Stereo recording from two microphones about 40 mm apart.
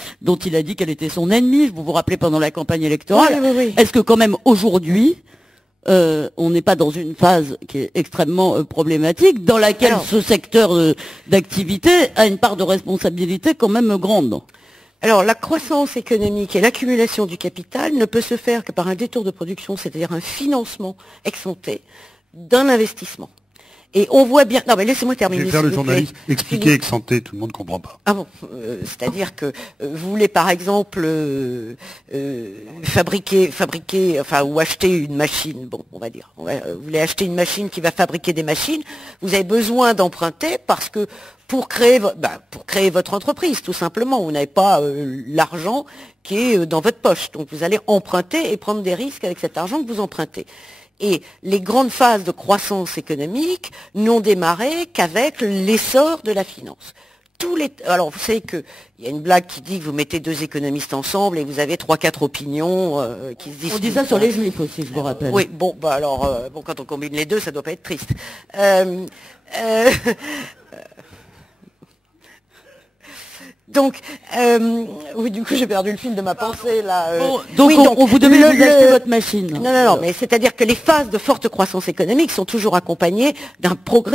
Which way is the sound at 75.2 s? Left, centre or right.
Centre.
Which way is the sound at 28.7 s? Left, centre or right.
Centre.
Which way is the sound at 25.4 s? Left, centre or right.
Centre.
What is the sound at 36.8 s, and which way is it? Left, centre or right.
Speech, centre.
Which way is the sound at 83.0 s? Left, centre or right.
Centre.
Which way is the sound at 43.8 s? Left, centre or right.
Centre.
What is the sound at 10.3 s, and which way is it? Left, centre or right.
Speech, centre.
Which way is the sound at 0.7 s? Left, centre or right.
Centre.